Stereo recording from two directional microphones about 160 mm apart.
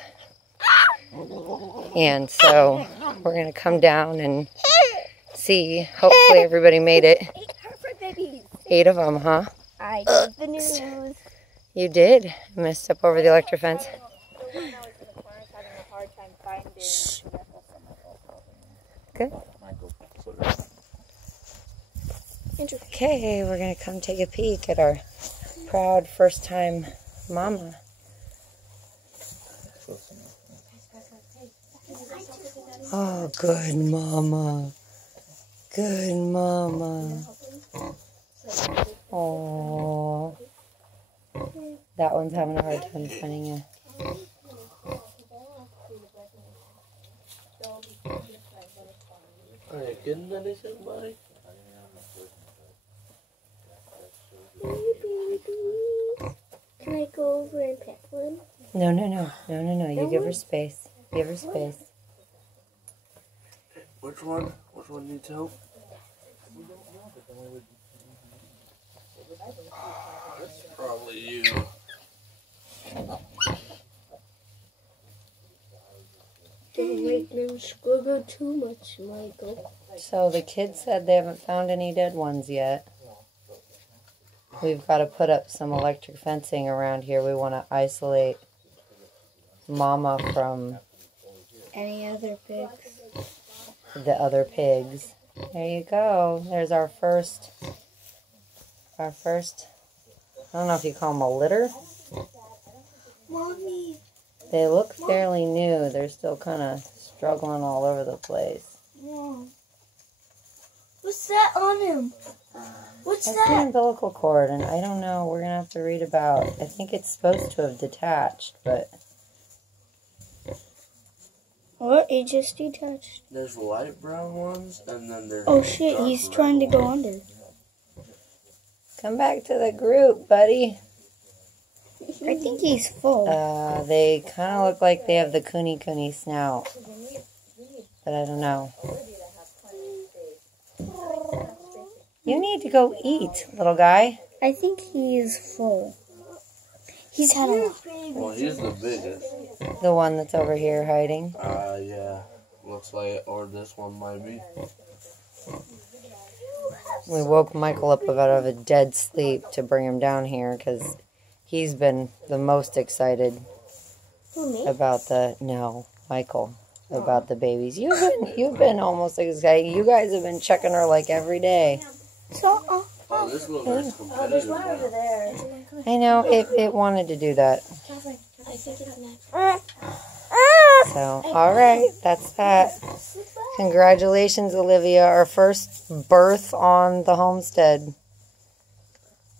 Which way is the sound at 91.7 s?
45° right (ahead or behind).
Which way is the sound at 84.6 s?
Centre (ahead or behind).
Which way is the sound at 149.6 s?
Centre (ahead or behind).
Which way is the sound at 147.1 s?
60° right (ahead or behind).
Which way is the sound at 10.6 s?
15° right (ahead or behind).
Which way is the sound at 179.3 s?
10° right (ahead or behind).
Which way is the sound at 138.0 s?
Centre (ahead or behind).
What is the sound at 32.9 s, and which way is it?
Speech, 5° left (ahead or behind).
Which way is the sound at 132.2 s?
50° right (ahead or behind).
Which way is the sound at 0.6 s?
20° left (ahead or behind).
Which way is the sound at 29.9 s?
45° right (ahead or behind).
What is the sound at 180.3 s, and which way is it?
Owl, 15° right (ahead or behind).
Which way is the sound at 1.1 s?
35° left (ahead or behind).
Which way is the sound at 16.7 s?
90° right.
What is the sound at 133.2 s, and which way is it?
Speech, centre (ahead or behind).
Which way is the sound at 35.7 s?
10° left (ahead or behind).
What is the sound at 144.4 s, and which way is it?
A woman's voice, 70° right (ahead or behind).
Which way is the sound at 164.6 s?
5° left (ahead or behind).